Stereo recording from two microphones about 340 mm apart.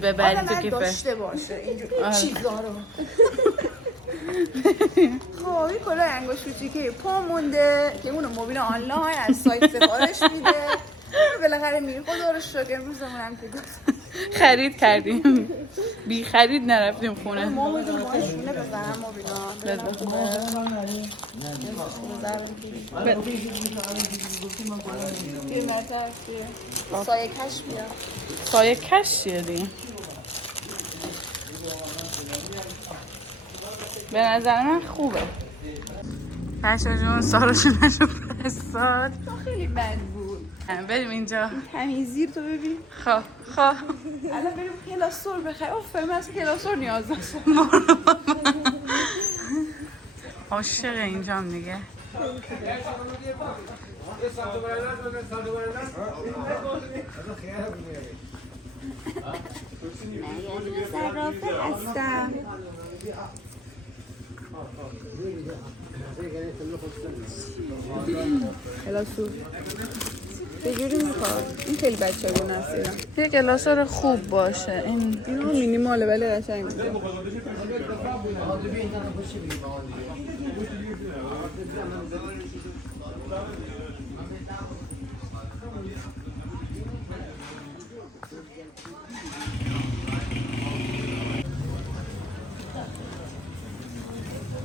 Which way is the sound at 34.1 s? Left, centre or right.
Centre.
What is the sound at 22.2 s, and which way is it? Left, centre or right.
Speech, centre.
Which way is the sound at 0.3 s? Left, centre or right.
Centre.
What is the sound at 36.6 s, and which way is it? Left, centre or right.
A woman's voice, centre.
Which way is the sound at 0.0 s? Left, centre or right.
Centre.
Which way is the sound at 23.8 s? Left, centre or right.
Left.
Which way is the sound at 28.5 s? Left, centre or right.
Centre.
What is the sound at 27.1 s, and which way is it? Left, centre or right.
A woman's voice, centre.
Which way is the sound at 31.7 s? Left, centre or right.
Centre.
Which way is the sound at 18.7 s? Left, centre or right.
Centre.